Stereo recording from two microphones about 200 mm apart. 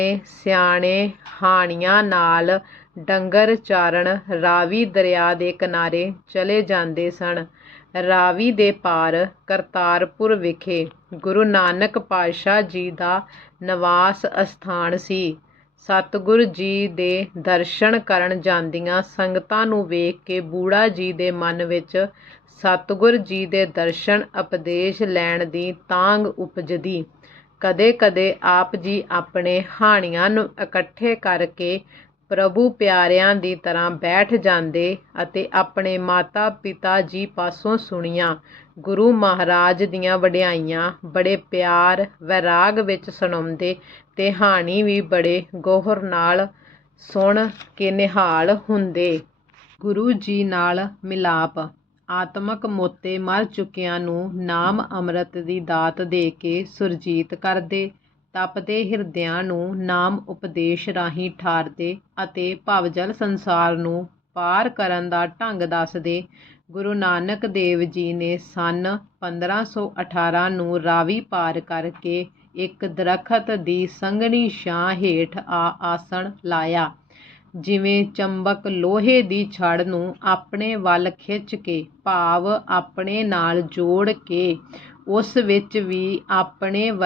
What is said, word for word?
ਸਿਆਣੇ ਹਾਣੀਆਂ ਨਾਲ ਡੰਗਰ ਚਾਰਨ ਰਾਵੀ ਦਰਿਆ ਦੇ ਕਿਨਾਰੇ ਚਲੇ ਜਾਂਦੇ ਸਨ। ਰਾਵੀ ਦੇ ਪਾਰ ਕਰਤਾਰਪੁਰ ਵਿਖੇ ਗੁਰੂ ਨਾਨਕ ਪਾਤਸ਼ਾਹ ਜੀ ਦਾ ਨਿਵਾਸ ਅਸਥਾਨ ਸੀ। ਸਤਿਗੁਰੂ ਜੀ ਦੇ ਦਰਸ਼ਨ ਕਰਨ ਜਾਂਦੀਆਂ ਸੰਗਤਾਂ ਨੂੰ ਵੇਖ ਕੇ ਬੂੜਾ ਜੀ ਦੇ ਮਨ ਵਿੱਚ ਸਤਿਗੁਰੂ ਜੀ ਦੇ ਦਰਸ਼ਨ ਉਪਦੇਸ਼ ਲੈਣ ਦੀ ਤਾਂਘ ਉਪਜਦੀ। ਕਦੇ ਕਦੇ ਆਪ ਜੀ ਆਪਣੇ ਹਾਣੀਆਂ ਨੂੰ ਇਕੱਠੇ ਕਰਕੇ ਪ੍ਰਭੂ ਪਿਆਰਿਆਂ ਦੀ ਤਰ੍ਹਾਂ ਬੈਠ ਜਾਂਦੇ ਅਤੇ ਆਪਣੇ ਮਾਤਾ ਪਿਤਾ ਜੀ ਪਾਸੋਂ ਸੁਣੀਆਂ ਗੁਰੂ ਮਹਾਰਾਜ ਦੀਆਂ ਵਡਿਆਈਆਂ ਬੜੇ ਪਿਆਰ ਵੈਰਾਗ ਵਿੱਚ ਸੁਣਾਉਂਦੇ ਤੇ ਹਾਣੀ ਵੀ ਬੜੇ ਗੌਰ ਨਾਲ ਸੁਣ ਕੇ ਨਿਹਾਲ ਹੁੰਦੇ। ਗੁਰੂ ਜੀ ਨਾਲ ਮਿਲਾਪ। ਆਤਮਕ ਮੋਤੇ ਮਰ ਚੁੱਕਿਆਂ ਨੂੰ ਨਾਮ ਅੰਮ੍ਰਿਤ ਦੀ ਦਾਤ ਦੇ ਕੇ ਸੁਰਜੀਤ ਕਰਦੇ, ਤਪਦੇ ਹਿਰਦਿਆਂ ਨੂੰ ਨਾਮ ਉਪਦੇਸ਼ ਰਾਹੀਂ ਠਾਰਦੇ ਅਤੇ ਭਵਜਲ ਸੰਸਾਰ ਨੂੰ ਪਾਰ ਕਰਨ ਦਾ ਢੰਗ ਦੱਸਦੇ। ਗੁਰੂ ਨਾਨਕ ਦੇਵ ਜੀ ਨੇ ਸੰਨ ਪੰਦਰਾਂ ਸੌ ਅਠਾਰਾਂ ਨੂੰ ਰਾਵੀ ਪਾਰ ਕਰਕੇ ਇੱਕ ਦਰਖਤ ਦੀ ਸੰਘਣੀ ਛਾਂ ਹੇਠ ਆ ਆਸਣ ਲਾਇਆ। ਜਿਵੇਂ ਚੰਬਕ ਲੋਹੇ ਦੀ ਛੜ ਨੂੰ ਆਪਣੇ ਵੱਲ ਖਿੱਚ ਕੇ ਭਾਵ ਆਪਣੇ ਨਾਲ ਜੋੜ ਕੇ ਉਸ ਵਿੱਚ ਵੀ ਆਪਣੇ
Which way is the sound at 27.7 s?
15° left (ahead or behind).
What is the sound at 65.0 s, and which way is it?
Speech, 5° left (ahead or behind).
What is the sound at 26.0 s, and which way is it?
Speech, 10° left (ahead or behind).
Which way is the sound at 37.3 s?
15° left (ahead or behind).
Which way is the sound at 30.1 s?
10° left (ahead or behind).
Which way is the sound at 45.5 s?
15° left (ahead or behind).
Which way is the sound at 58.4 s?
10° left (ahead or behind).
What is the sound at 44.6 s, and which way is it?
Speech, 40° right (ahead or behind).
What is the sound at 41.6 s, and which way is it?
Speech, 15° left (ahead or behind).